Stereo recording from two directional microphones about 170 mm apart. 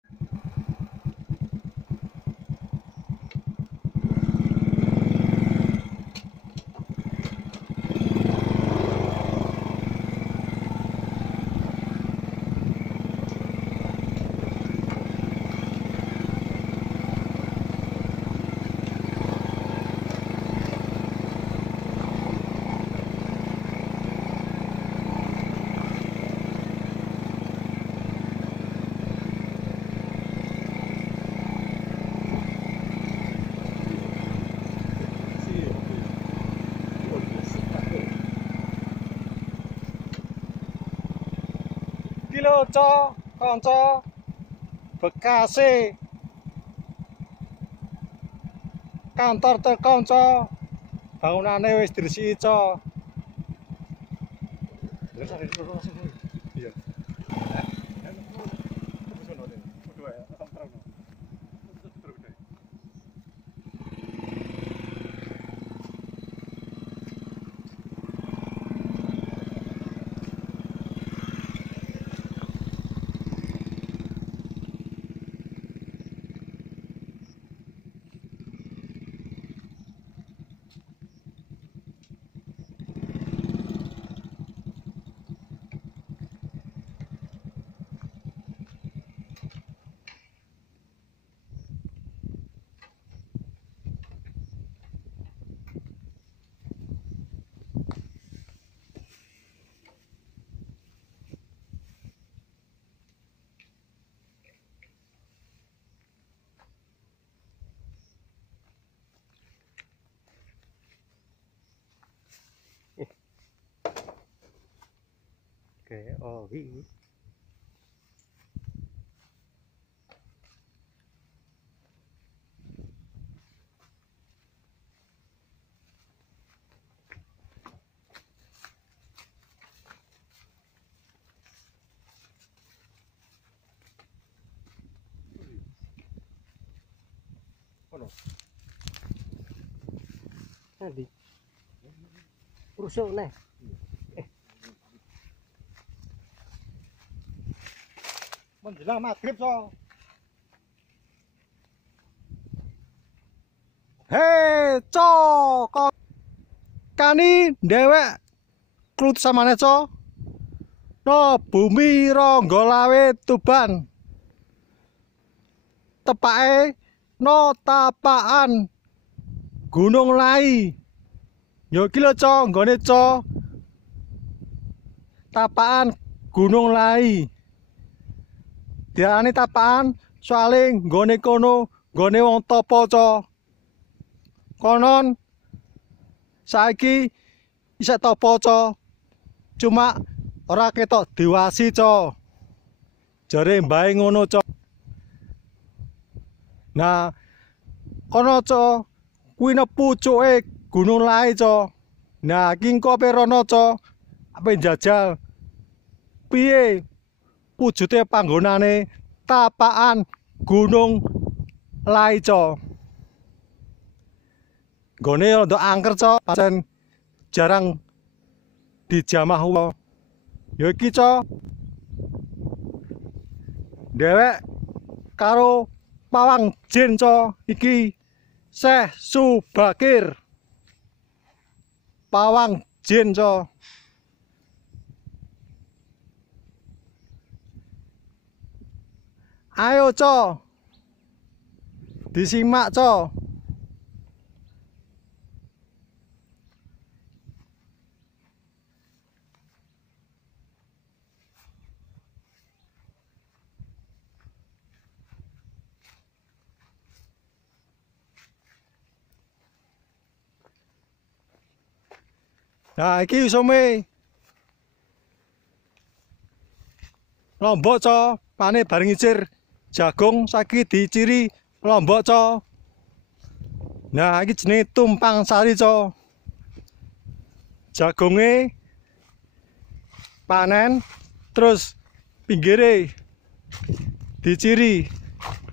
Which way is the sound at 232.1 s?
30° left (ahead or behind).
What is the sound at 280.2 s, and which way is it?
Speech, 50° left (ahead or behind).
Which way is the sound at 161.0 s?
30° left (ahead or behind).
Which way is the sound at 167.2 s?
35° left (ahead or behind).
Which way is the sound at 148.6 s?
45° right (ahead or behind).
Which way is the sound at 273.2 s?
Centre (ahead or behind).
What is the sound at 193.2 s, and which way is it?
Speech, 40° left (ahead or behind).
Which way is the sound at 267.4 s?
55° left (ahead or behind).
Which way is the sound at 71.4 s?
45° left (ahead or behind).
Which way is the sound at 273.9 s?
60° left (ahead or behind).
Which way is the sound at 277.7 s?
55° left (ahead or behind).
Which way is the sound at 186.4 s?
35° left (ahead or behind).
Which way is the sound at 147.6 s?
45° right (ahead or behind).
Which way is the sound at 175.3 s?
30° left (ahead or behind).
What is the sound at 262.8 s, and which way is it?
Speech, 40° left (ahead or behind).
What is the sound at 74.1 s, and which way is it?
Vehicle, 20° right (ahead or behind).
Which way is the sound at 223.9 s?
25° left (ahead or behind).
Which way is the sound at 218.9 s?
35° left (ahead or behind).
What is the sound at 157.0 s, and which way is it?
A man's voice, 40° left (ahead or behind).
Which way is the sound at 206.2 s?
30° left (ahead or behind).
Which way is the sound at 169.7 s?
40° left (ahead or behind).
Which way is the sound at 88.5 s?
35° right (ahead or behind).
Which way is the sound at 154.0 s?
20° right (ahead or behind).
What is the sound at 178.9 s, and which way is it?
A woman's voice, 30° left (ahead or behind).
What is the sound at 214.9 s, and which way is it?
Speech, 35° left (ahead or behind).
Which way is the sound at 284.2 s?
50° left (ahead or behind).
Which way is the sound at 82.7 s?
50° left (ahead or behind).